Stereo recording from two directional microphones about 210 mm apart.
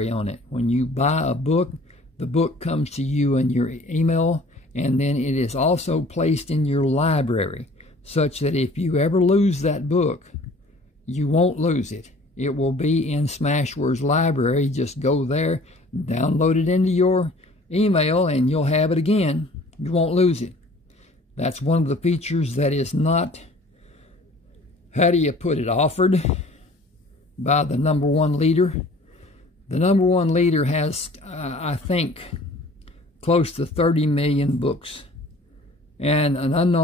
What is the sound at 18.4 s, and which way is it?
A man's voice, 30° left (ahead or behind).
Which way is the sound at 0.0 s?
30° left (ahead or behind).